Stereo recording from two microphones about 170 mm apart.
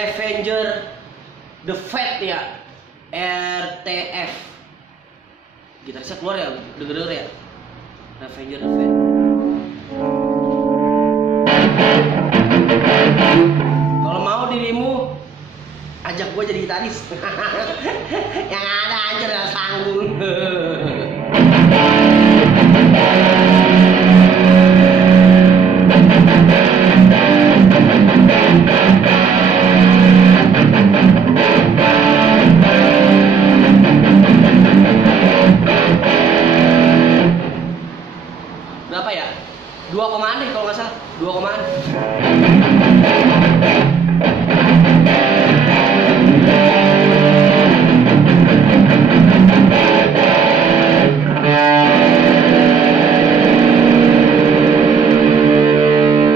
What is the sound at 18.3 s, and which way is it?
Speech, 5° right (ahead or behind).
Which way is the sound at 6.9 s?
Centre (ahead or behind).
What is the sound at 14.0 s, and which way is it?
Music, 5° right (ahead or behind).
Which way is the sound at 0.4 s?
10° right (ahead or behind).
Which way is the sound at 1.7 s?
10° right (ahead or behind).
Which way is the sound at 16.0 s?
5° right (ahead or behind).